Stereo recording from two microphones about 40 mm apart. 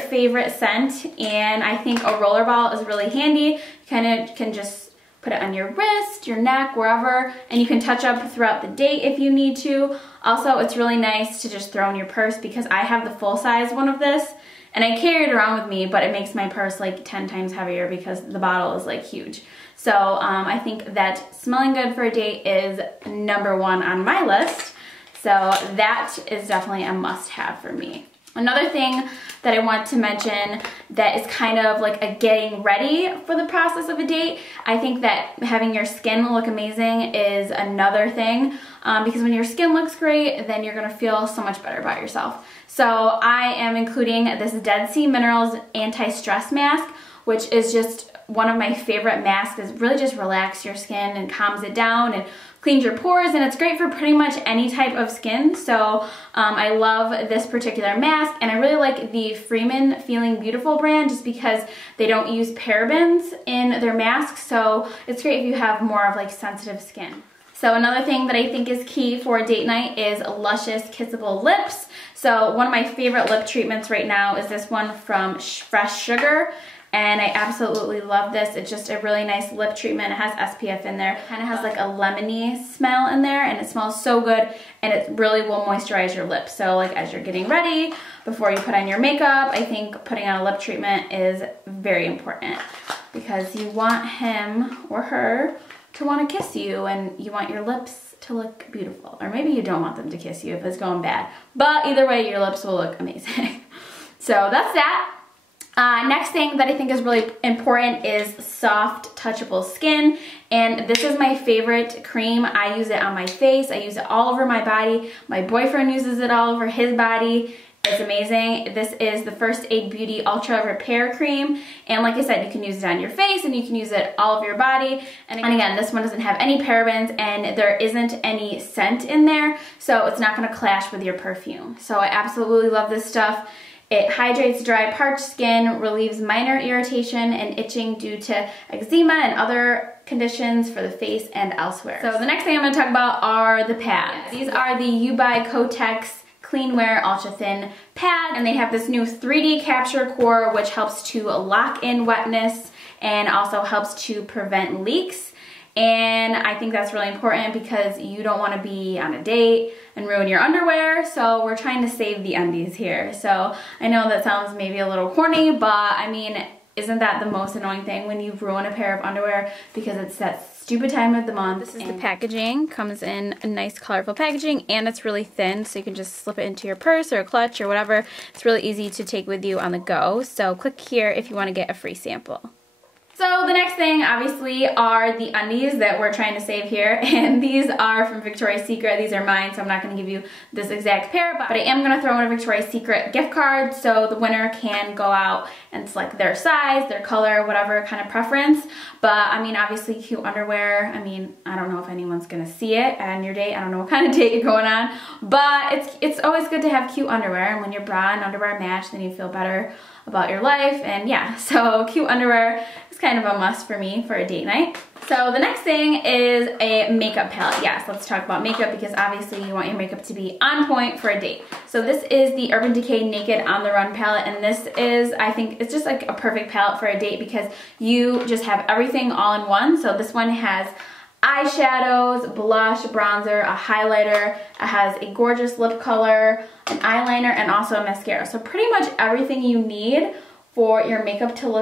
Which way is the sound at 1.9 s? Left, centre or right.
Right.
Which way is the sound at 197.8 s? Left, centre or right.
Centre.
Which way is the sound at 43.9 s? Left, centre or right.
Centre.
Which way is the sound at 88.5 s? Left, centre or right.
Centre.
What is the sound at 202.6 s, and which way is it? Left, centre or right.
A woman's voice, centre.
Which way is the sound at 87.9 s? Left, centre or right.
Centre.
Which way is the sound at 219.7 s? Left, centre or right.
Centre.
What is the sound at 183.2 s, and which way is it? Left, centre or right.
A woman's voice, centre.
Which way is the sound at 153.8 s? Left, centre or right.
Centre.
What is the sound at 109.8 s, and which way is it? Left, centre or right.
A woman's voice, centre.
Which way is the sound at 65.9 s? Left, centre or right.
Centre.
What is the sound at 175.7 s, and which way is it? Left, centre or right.
A woman's voice, centre.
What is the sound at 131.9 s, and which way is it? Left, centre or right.
A woman's voice, centre.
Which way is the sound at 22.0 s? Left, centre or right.
Centre.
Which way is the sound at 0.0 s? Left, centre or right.
Centre.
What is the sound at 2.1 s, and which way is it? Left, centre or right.
Speech, centre.